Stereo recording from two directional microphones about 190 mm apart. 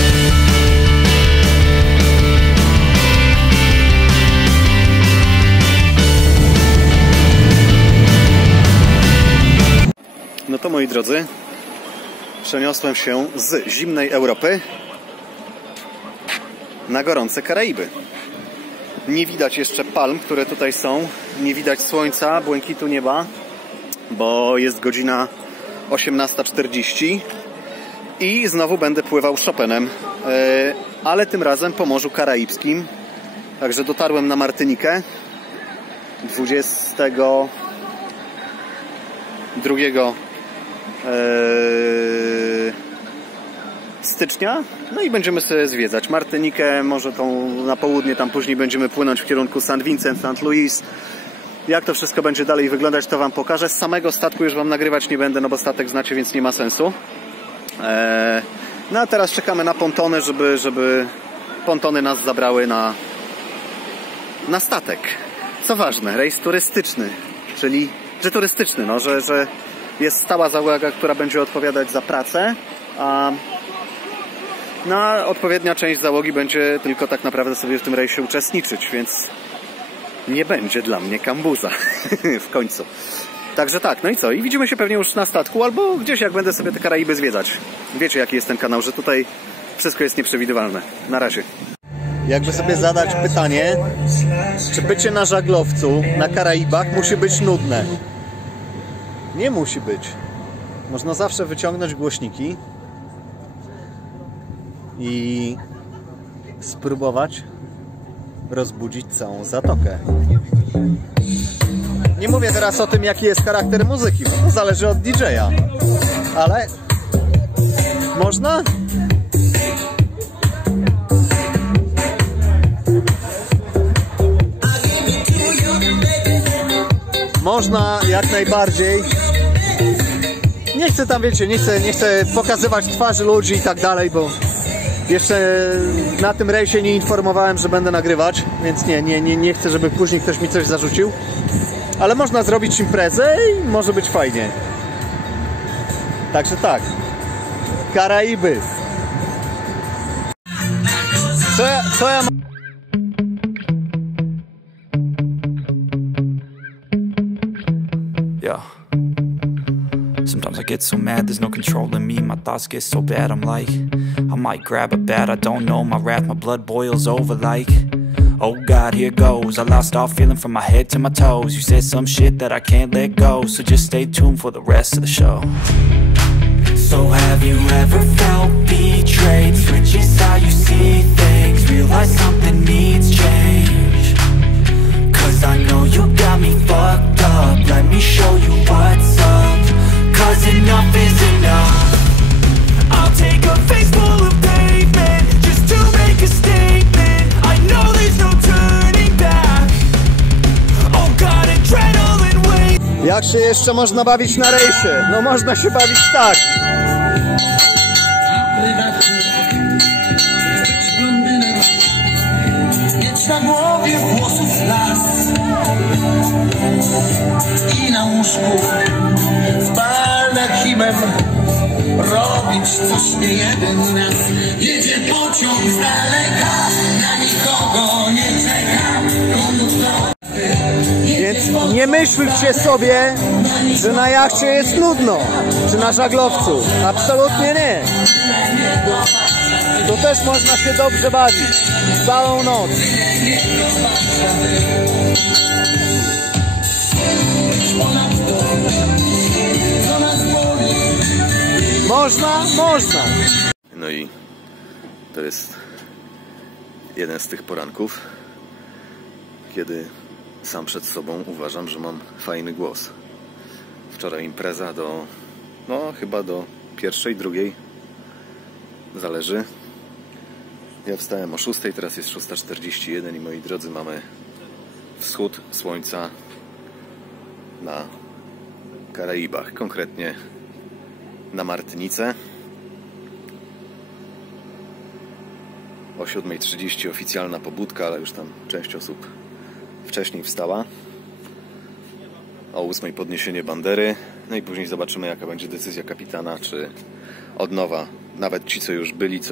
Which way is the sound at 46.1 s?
10° left (ahead or behind).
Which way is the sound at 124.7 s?
20° right (ahead or behind).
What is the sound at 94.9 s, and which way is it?
Speech, centre (ahead or behind).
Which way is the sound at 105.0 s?
5° left (ahead or behind).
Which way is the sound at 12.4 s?
15° left (ahead or behind).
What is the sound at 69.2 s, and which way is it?
Speech, 15° left (ahead or behind).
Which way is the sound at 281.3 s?
10° left (ahead or behind).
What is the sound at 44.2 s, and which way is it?
Speech, 15° left (ahead or behind).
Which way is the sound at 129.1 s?
65° right (ahead or behind).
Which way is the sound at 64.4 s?
5° left (ahead or behind).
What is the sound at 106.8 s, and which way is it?
Music, 5° right (ahead or behind).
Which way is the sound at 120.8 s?
5° left (ahead or behind).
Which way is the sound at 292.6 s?
15° left (ahead or behind).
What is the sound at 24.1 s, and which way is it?
Speech, 10° left (ahead or behind).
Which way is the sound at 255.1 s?
15° left (ahead or behind).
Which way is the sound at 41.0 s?
10° left (ahead or behind).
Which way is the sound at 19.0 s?
5° left (ahead or behind).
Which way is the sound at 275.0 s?
10° left (ahead or behind).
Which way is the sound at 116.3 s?
Centre (ahead or behind).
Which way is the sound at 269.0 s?
10° left (ahead or behind).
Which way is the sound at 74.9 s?
10° left (ahead or behind).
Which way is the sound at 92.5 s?
Centre (ahead or behind).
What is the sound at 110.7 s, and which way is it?
Speech, 5° left (ahead or behind).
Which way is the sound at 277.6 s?
10° left (ahead or behind).